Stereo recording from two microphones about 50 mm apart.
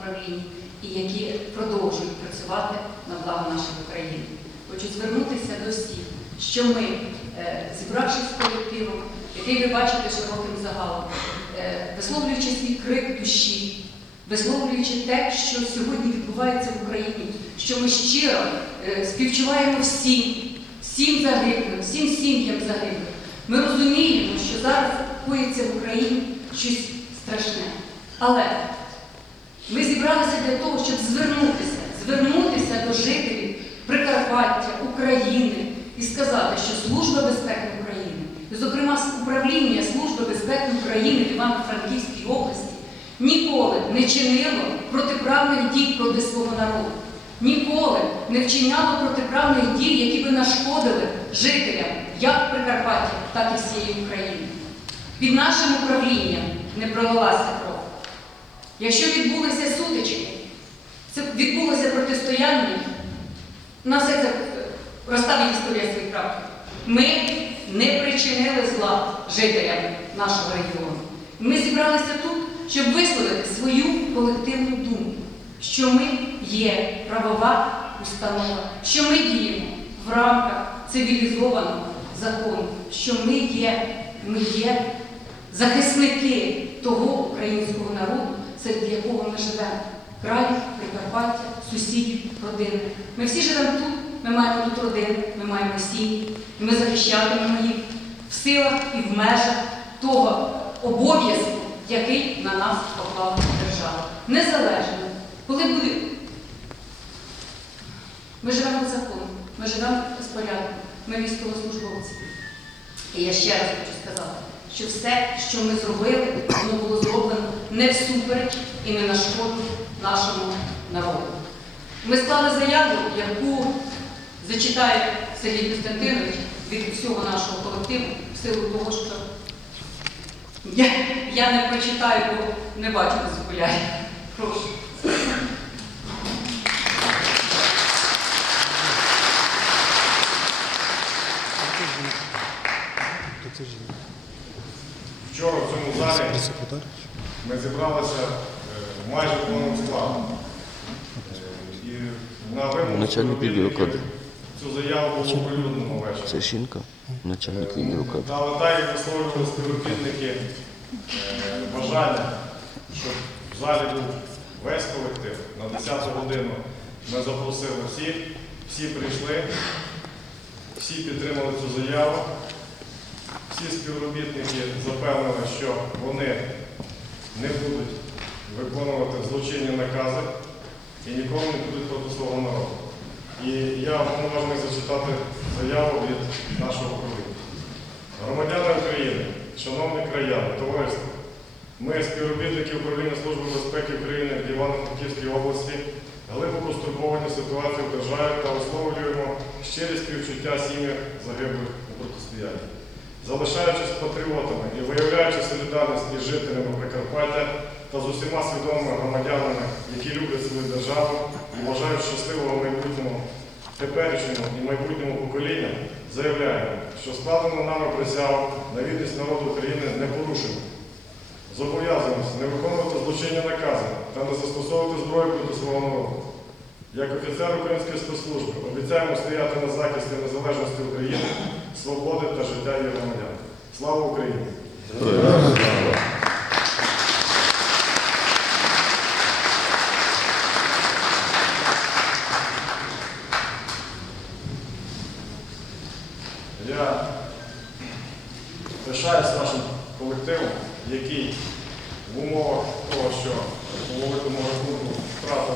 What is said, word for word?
управлінні і які продовжують працювати на благо нашої України. Хочу звернутися до всіх, що ми, зібравшись з колективом, який ви бачите широким загалом, висловлюючи свій крик душі, висловлюючи те, що сьогодні відбувається в Україні, що ми щиро співчуваємо всім, всім загиблим, всім сім'ям загиблим. Ми розуміємо, що зараз коїться в Україні щось страшне. Але ми зібралися для того, щоб звернутися, звернутися до жителів Прикарпаття, України і сказати, що Служба безпеки України, зокрема управління Служби безпеки України в Івано-Франківській області, ніколи не чинило протиправних дій проти свого народу. Ніколи не вчиняло протиправних дій, які би нашкодили жителям як Прикарпаття, так і всієї України. Під нашим управлінням не пролилася кров. Якщо відбулися сутички, це відбулося протистояння, на все це розставить історія своїх крапок. Ми не причинили зла жителям нашого регіону. Ми зібралися тут, щоб висловити свою колективну думку, що ми є правова установа, що ми діємо в рамках цивілізованого закону, що ми є, ми є захисники того українського народу, серед якого ми живемо. Краю, Прикарпаття, сусідів, родини. Ми всі живемо тут, ми маємо тут родини, ми маємо сім'ї, і ми захищатимемо їх в силах і в межах того обов'язку, який на нас поклала держава. Незалежно, коли буде. Ми живемо по закону, ми живемо з порядку, ми військовослужбовці. І я ще раз хочу сказати, що все, що ми зробили, воно було зроблено не всупереч і не на шкоду нашому народу. Ми склали заяву, яку зачитає Сергій Костянтинович від всього нашого колективу, в силу того, що я, я не прочитаю, бо не бачу без окулярів. Прошу. Вчора в цьому залі ми зібралися майже повним складом. І на вимогу цю заяву було оприлюднено ввечері. Це жінка, начальник відділу. Але так, як висловлювали співробітники бажання, щоб в залі був весь колектив. На десяту годину ми запросили всіх, всі прийшли, всі підтримали цю заяву. Всі співробітники запевнили, що вони не будуть виконувати злочинні накази і ніколи не будуть проти свого народу. І я повноважений зачитати заяву від нашого управління. Громадяни України, шановні краяни, товариство, ми, співробітники Управління Служби безпеки України в Івано-Франківській області, глибоко стурбовані ситуацією в державі та висловлюємо щирі співчуття сім'ям загиблих у протистоянні. Залишаючись патріотами і виявляючи солідарність із жителями Прикарпаття та з усіма свідомими громадянами, які люблять свою державу і бажають щасливого майбутнього, теперішньому і майбутньому поколінням, заявляємо, що складено нами присягу на вірність народу України не порушено. Зобов'язуємося не виконувати злочинні накази та не застосовувати зброю проти свого народу. Як офіцер Української спецслужби обіцяємо стояти на захисті незалежності України, свободи та життя її громадян. Слава Україні! Я пишаюсь нашим колективом, який в умовах того, що по великому рахунку втратив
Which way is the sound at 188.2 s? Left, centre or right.
Centre.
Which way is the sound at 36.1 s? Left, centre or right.
Centre.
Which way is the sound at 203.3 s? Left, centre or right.
Centre.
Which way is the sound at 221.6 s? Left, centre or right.
Centre.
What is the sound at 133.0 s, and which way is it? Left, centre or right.
A man's voice, centre.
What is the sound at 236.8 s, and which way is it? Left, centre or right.
Applause, centre.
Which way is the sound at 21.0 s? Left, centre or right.
Centre.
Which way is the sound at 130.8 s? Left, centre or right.
Centre.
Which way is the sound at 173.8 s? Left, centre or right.
Centre.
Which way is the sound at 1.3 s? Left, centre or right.
Centre.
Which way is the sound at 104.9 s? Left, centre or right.
Centre.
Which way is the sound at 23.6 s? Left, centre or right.
Centre.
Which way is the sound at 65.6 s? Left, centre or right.
Centre.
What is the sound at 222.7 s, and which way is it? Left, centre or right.
A man's voice, left.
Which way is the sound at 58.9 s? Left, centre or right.
Centre.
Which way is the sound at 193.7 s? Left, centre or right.
Centre.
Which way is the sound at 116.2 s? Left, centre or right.
Centre.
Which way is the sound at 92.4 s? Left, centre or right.
Centre.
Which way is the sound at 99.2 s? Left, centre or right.
Centre.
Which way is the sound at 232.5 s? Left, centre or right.
Centre.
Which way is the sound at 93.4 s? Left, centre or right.
Centre.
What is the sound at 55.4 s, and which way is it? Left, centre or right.
A man's voice, centre.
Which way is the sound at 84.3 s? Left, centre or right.
Centre.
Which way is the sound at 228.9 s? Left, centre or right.
Centre.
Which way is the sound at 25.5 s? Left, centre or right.
Centre.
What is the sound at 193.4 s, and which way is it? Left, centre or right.
A man's voice, right.